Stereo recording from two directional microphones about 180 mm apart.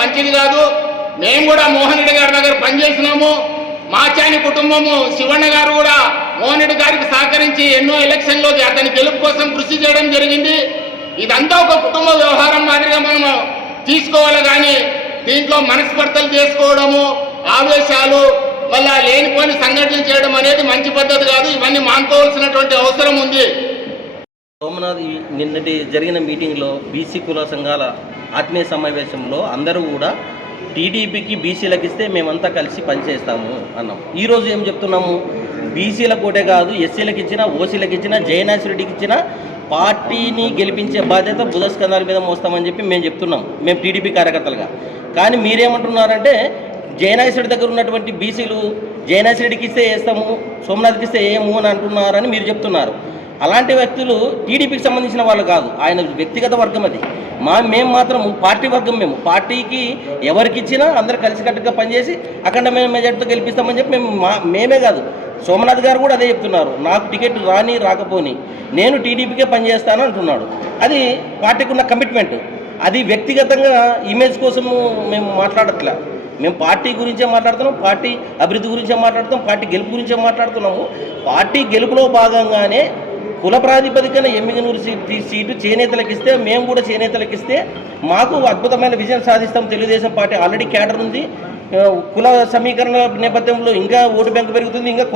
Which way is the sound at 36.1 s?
35° right (ahead or behind).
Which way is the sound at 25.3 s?
15° right (ahead or behind).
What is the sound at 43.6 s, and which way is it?
A man's voice, 5° right (ahead or behind).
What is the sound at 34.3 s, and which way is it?
A man's voice, 30° right (ahead or behind).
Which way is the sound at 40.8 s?
40° right (ahead or behind).